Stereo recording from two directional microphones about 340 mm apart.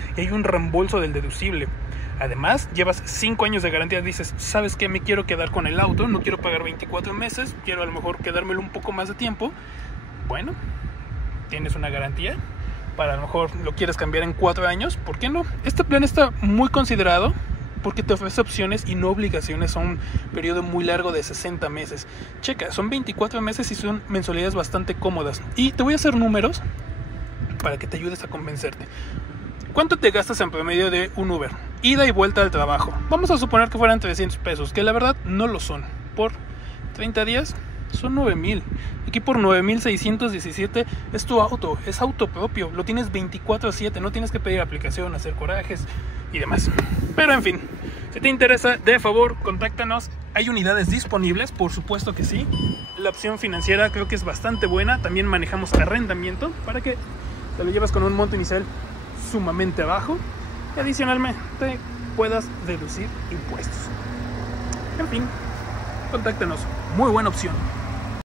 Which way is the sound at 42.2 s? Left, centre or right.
Centre.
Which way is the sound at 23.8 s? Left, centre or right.
Centre.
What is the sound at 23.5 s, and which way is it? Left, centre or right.
Speech, centre.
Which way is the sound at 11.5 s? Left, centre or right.
Centre.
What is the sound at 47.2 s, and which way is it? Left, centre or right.
Speech, centre.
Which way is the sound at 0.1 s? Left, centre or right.
Centre.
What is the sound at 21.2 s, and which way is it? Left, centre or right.
Speech, centre.